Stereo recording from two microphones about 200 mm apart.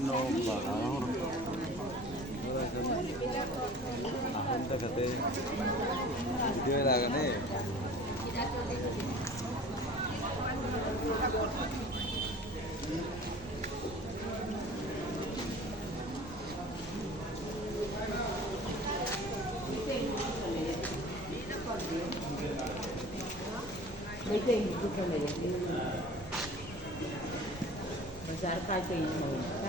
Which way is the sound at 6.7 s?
50° left (ahead or behind).